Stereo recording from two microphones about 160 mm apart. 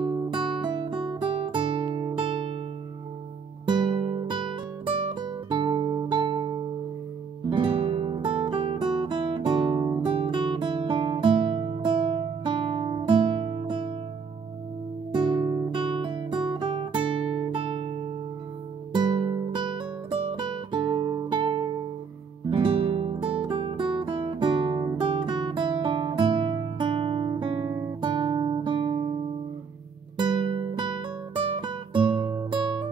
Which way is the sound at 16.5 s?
30° right (ahead or behind).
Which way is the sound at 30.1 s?
30° right (ahead or behind).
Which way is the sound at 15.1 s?
30° right (ahead or behind).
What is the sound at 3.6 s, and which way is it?
Music, 30° right (ahead or behind).